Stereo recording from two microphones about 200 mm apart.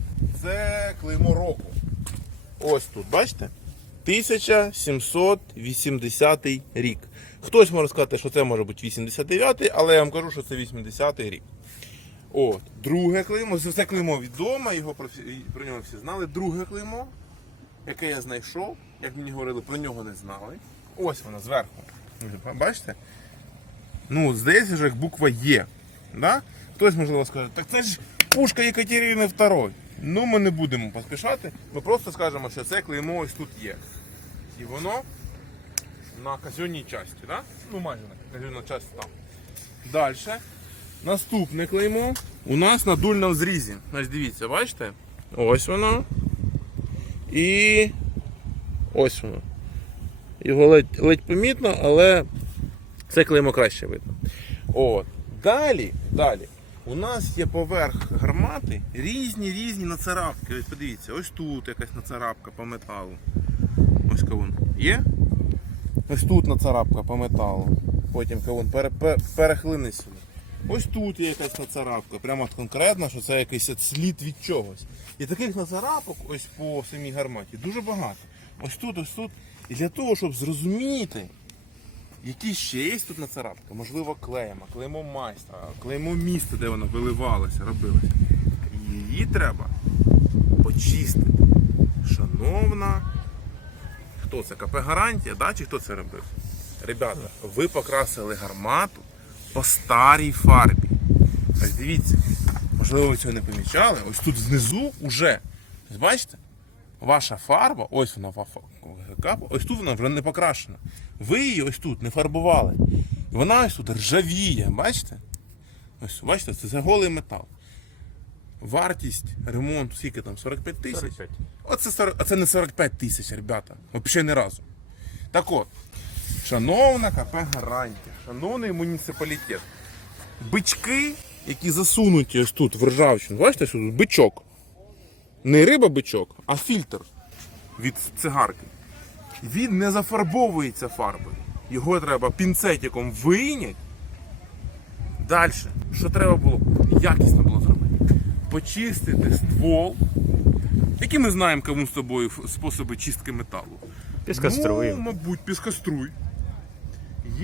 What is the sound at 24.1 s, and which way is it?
Speech, 55° left (ahead or behind).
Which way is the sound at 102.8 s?
25° left (ahead or behind).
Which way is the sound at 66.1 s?
20° right (ahead or behind).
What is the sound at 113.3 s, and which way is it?
Speech, 50° left (ahead or behind).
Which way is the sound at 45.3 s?
35° left (ahead or behind).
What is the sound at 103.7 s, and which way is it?
Speech, 60° left (ahead or behind).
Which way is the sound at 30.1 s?
55° left (ahead or behind).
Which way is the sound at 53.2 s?
15° left (ahead or behind).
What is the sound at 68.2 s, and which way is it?
Speech, 15° right (ahead or behind).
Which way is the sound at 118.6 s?
55° left (ahead or behind).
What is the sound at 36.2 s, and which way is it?
Speech, 5° left (ahead or behind).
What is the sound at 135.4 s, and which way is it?
Speech, 35° left (ahead or behind).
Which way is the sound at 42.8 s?
20° left (ahead or behind).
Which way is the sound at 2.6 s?
30° left (ahead or behind).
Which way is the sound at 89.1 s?
5° left (ahead or behind).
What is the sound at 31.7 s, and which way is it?
Speech, 20° left (ahead or behind).